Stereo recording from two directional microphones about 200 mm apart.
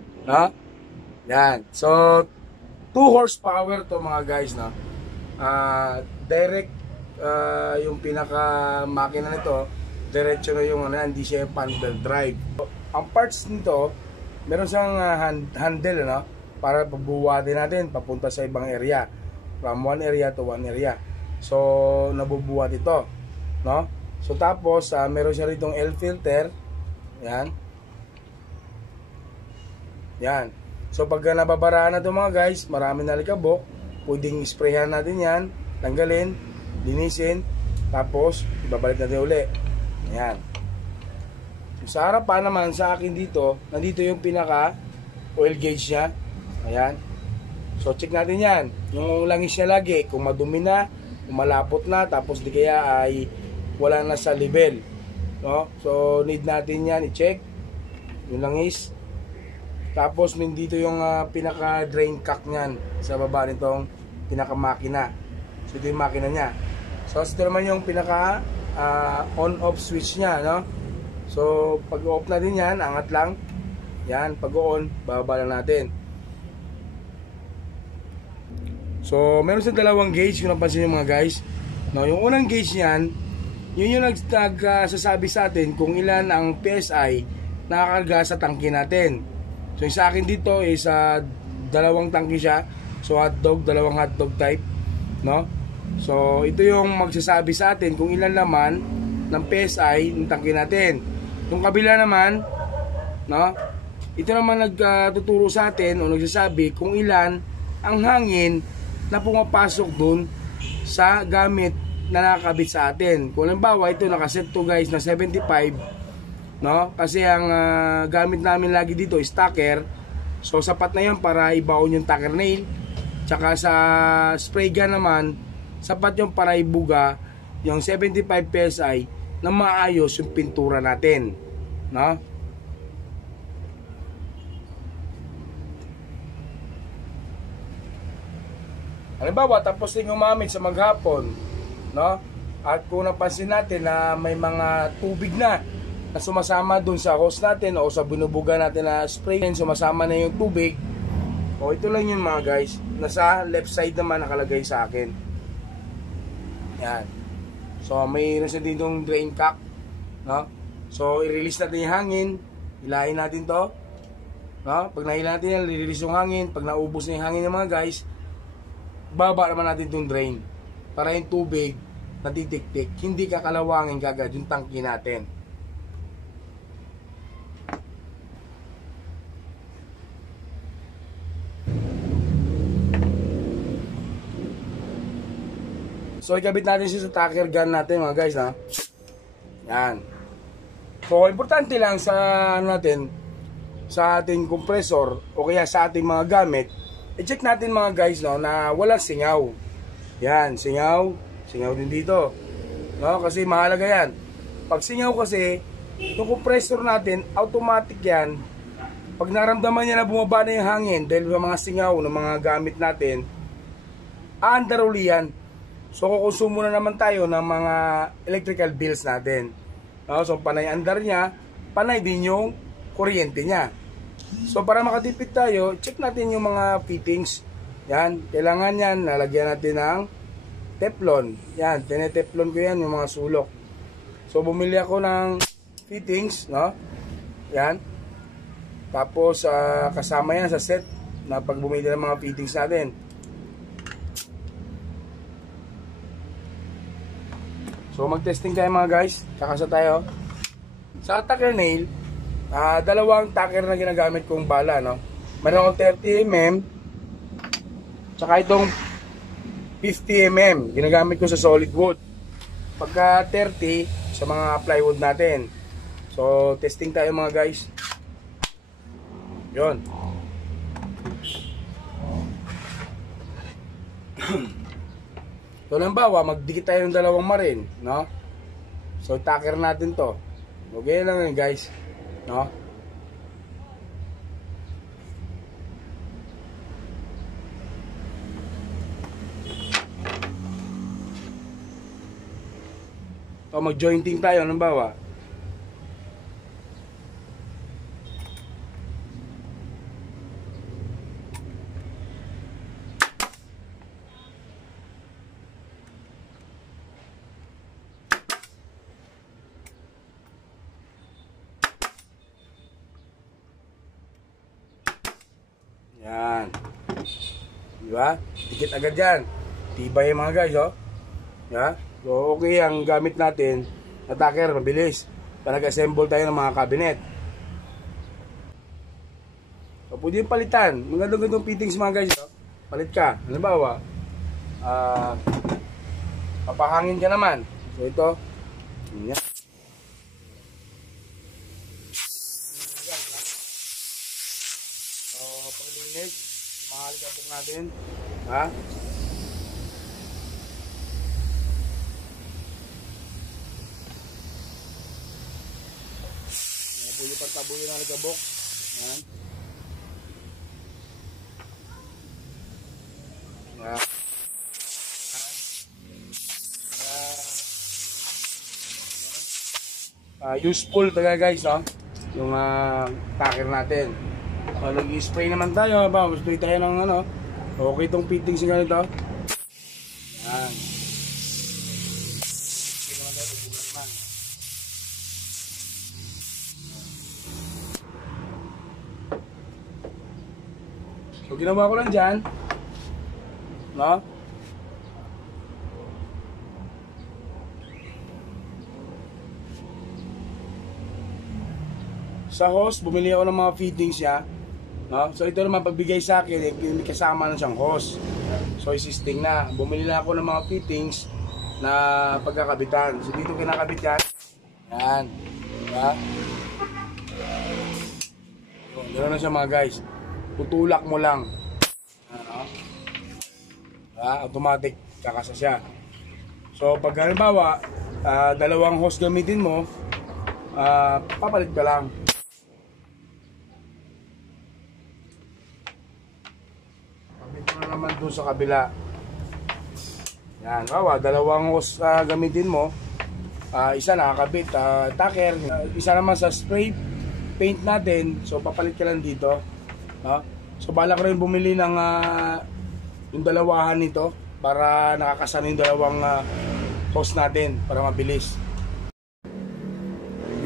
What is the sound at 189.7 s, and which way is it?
Speech, 20° left (ahead or behind).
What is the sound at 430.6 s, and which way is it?
A man's voice, 40° left (ahead or behind).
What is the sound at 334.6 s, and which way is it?
Speech, 10° right (ahead or behind).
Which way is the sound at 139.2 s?
20° left (ahead or behind).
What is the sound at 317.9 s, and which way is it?
Speech, 15° left (ahead or behind).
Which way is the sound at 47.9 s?
25° left (ahead or behind).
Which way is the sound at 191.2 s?
10° left (ahead or behind).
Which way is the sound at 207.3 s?
10° left (ahead or behind).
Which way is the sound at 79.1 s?
55° left (ahead or behind).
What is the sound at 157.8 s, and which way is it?
Speech, 20° left (ahead or behind).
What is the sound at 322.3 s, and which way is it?
Speech, 15° left (ahead or behind).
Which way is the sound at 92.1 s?
45° left (ahead or behind).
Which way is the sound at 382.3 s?
Centre (ahead or behind).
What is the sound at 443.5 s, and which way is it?
Speech, 20° left (ahead or behind).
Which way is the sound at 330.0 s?
15° left (ahead or behind).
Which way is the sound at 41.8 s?
15° left (ahead or behind).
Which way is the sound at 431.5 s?
20° left (ahead or behind).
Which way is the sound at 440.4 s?
10° left (ahead or behind).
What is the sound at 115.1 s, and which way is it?
A man's voice, 50° left (ahead or behind).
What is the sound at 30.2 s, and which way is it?
Speech, 15° left (ahead or behind).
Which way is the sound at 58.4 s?
25° left (ahead or behind).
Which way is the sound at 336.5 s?
5° right (ahead or behind).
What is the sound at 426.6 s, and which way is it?
A man's voice, 40° left (ahead or behind).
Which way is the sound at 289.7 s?
Centre (ahead or behind).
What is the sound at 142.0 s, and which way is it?
Speech, 20° left (ahead or behind).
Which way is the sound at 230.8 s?
15° left (ahead or behind).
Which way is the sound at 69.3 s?
15° left (ahead or behind).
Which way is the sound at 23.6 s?
15° left (ahead or behind).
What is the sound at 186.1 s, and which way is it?
Speech, 20° left (ahead or behind).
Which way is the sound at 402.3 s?
35° left (ahead or behind).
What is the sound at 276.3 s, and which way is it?
Speech, 15° left (ahead or behind).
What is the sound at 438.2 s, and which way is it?
Speech, centre (ahead or behind).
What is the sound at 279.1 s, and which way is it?
Speech, 20° left (ahead or behind).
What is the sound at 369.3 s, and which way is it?
Spray, centre (ahead or behind).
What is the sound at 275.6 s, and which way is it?
Speech, 20° left (ahead or behind).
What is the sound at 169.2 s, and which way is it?
A man's voice, 25° left (ahead or behind).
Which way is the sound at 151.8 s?
15° left (ahead or behind).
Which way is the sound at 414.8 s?
25° left (ahead or behind).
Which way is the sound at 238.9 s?
10° left (ahead or behind).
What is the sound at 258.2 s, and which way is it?
Speech, 5° left (ahead or behind).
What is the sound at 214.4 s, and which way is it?
A man's voice, 15° left (ahead or behind).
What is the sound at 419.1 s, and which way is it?
A man's voice, 25° left (ahead or behind).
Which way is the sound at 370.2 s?
5° right (ahead or behind).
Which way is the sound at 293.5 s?
5° left (ahead or behind).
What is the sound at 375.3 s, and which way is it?
Speech, 25° left (ahead or behind).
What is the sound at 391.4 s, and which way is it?
A man's voice, 25° left (ahead or behind).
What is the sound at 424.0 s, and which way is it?
A man's voice, 30° left (ahead or behind).